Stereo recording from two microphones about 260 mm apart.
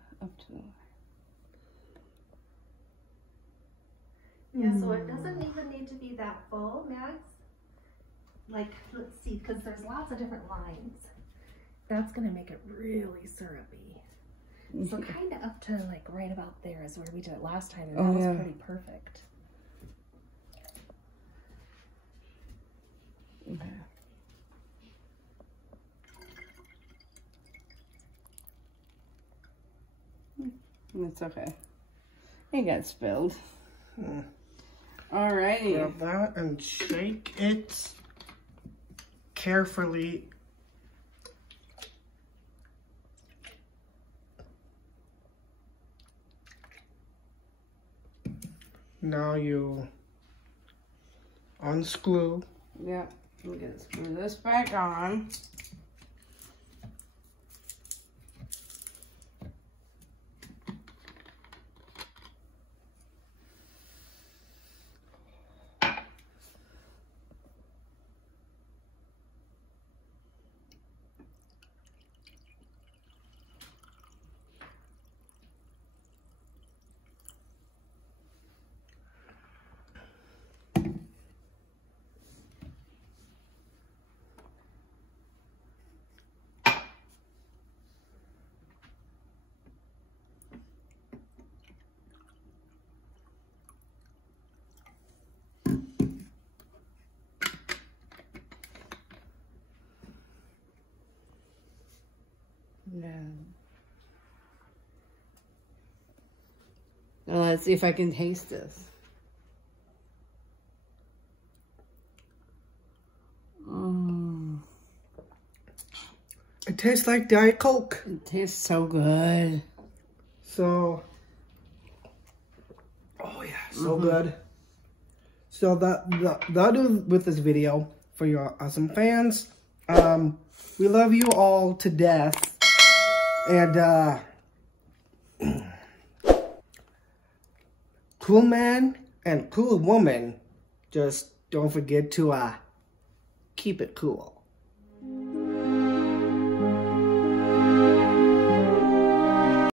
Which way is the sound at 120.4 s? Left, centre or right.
Centre.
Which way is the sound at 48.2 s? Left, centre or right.
Centre.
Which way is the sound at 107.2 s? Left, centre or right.
Right.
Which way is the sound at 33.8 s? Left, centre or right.
Centre.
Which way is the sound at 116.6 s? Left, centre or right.
Centre.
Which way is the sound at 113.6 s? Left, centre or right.
Centre.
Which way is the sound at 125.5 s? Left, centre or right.
Centre.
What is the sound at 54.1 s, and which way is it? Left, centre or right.
Speech, centre.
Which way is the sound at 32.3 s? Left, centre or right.
Right.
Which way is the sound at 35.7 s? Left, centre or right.
Centre.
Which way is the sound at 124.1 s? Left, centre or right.
Centre.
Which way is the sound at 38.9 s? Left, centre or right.
Centre.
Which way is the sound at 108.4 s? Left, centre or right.
Centre.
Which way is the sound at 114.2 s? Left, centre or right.
Centre.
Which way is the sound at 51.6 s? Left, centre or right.
Centre.